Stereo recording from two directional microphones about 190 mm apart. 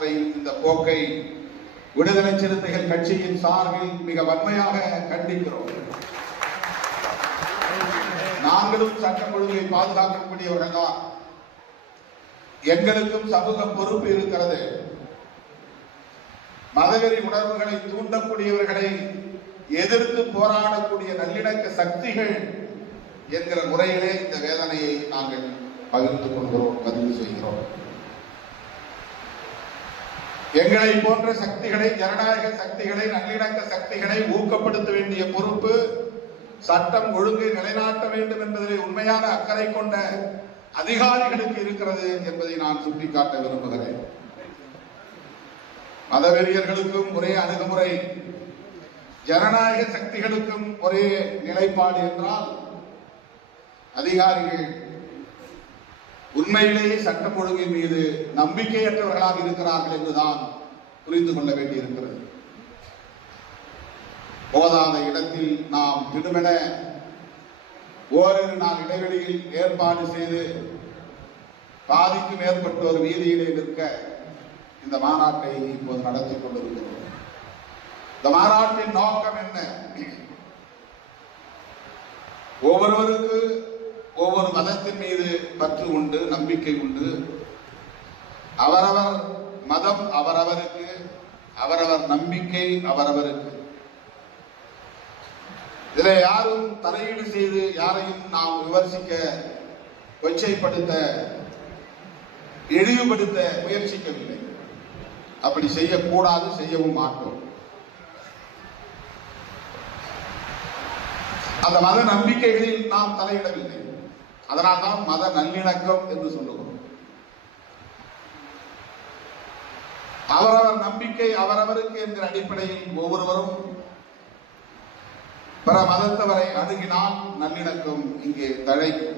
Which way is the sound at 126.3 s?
55° left (ahead or behind).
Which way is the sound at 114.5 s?
60° left (ahead or behind).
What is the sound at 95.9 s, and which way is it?
A man's voice, 60° left (ahead or behind).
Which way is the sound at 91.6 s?
60° left (ahead or behind).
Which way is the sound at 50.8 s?
60° left (ahead or behind).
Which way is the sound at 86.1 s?
60° left (ahead or behind).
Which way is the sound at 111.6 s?
60° left (ahead or behind).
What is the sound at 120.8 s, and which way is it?
A man's voice, 55° left (ahead or behind).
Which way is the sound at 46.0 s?
60° left (ahead or behind).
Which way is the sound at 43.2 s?
60° left (ahead or behind).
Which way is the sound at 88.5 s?
60° left (ahead or behind).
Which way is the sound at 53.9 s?
60° left (ahead or behind).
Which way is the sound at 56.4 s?
55° left (ahead or behind).